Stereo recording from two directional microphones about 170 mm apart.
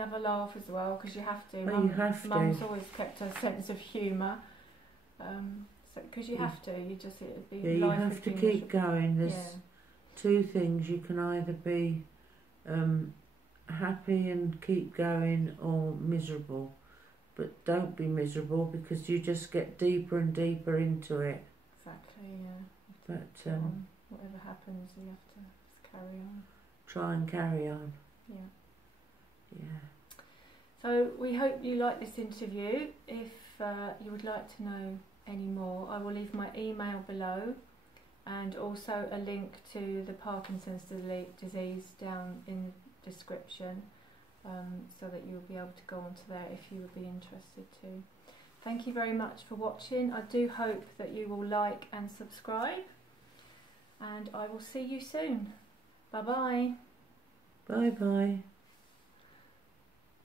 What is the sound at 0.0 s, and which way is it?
Speech, 30° left (ahead or behind).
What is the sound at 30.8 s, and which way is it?
Speech, 25° left (ahead or behind).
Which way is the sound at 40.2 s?
25° left (ahead or behind).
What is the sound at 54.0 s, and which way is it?
Speech, 25° left (ahead or behind).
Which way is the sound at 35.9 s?
25° left (ahead or behind).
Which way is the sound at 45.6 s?
25° left (ahead or behind).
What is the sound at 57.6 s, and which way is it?
Speech, 10° right (ahead or behind).